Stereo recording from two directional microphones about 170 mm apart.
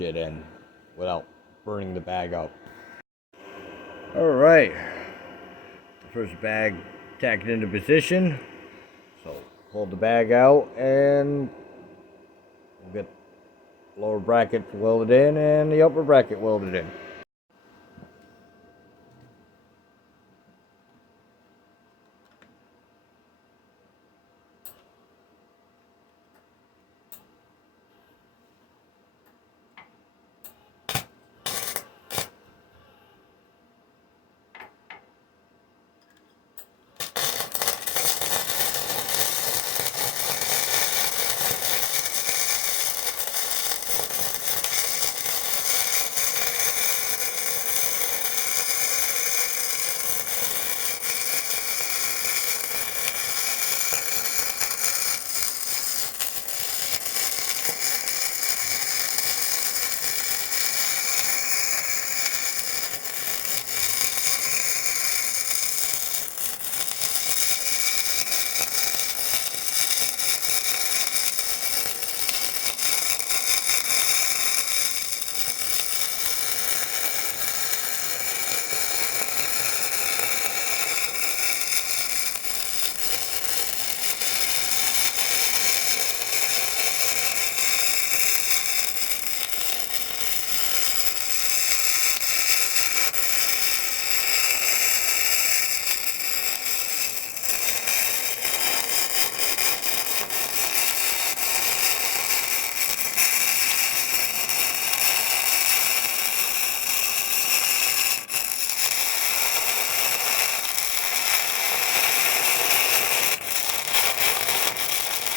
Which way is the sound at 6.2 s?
5° left (ahead or behind).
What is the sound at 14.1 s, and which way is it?
Speech, 5° left (ahead or behind).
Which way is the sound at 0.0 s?
15° left (ahead or behind).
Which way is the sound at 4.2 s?
20° left (ahead or behind).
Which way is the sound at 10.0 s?
5° left (ahead or behind).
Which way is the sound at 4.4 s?
5° left (ahead or behind).